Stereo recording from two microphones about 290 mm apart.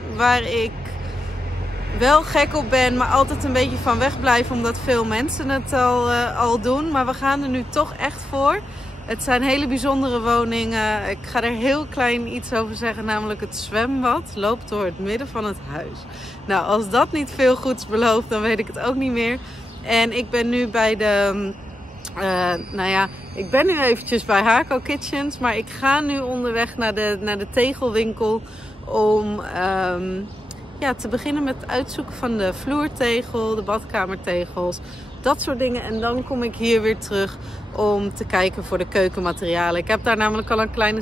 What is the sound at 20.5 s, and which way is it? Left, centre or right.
Speech, centre.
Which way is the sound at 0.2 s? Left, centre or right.
Centre.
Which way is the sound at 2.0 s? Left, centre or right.
Centre.